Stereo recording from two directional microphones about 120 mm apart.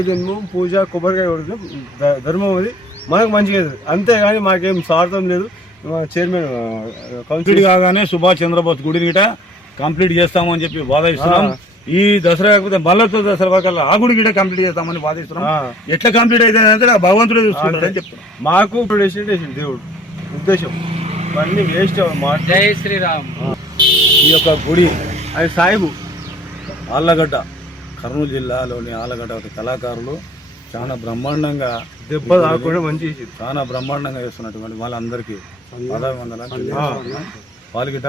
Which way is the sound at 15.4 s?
20° left (ahead or behind).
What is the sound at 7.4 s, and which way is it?
A man's voice, 55° left (ahead or behind).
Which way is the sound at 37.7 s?
35° left (ahead or behind).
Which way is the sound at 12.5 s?
35° left (ahead or behind).